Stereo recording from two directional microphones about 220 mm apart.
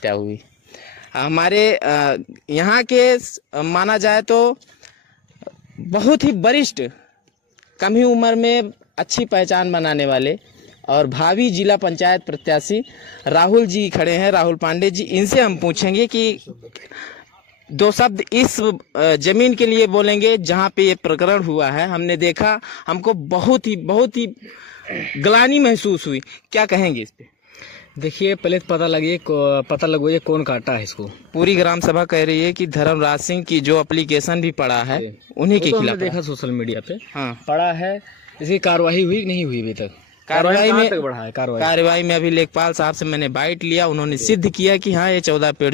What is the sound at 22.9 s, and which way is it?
Speech, 55° left (ahead or behind).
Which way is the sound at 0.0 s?
45° left (ahead or behind).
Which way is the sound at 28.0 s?
50° left (ahead or behind).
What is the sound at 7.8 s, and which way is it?
Speech, 50° left (ahead or behind).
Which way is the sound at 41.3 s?
45° left (ahead or behind).